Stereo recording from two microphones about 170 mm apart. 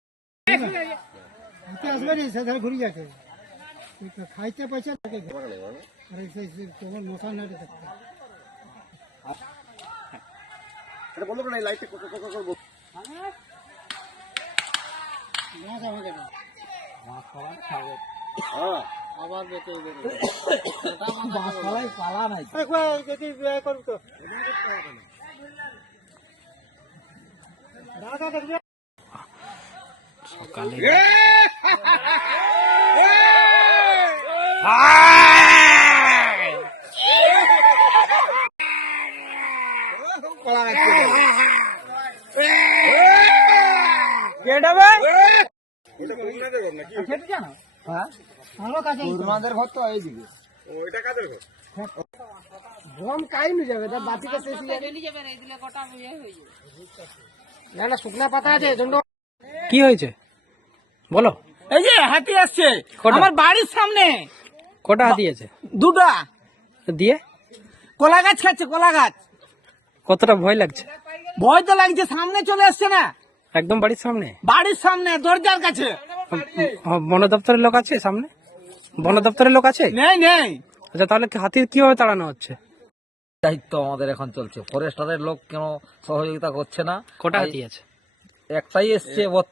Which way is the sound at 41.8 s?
80° right.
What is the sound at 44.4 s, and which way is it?
Speech, 15° right (ahead or behind).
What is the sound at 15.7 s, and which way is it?
Speech, 65° right (ahead or behind).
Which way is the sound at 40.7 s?
55° right (ahead or behind).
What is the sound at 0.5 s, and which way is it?
Speech, 75° right (ahead or behind).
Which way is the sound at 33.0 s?
90° right.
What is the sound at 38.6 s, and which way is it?
Screaming, 65° right (ahead or behind).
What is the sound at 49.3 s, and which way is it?
A woman's voice, 35° right (ahead or behind).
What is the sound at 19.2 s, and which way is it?
Speech, 30° right (ahead or behind).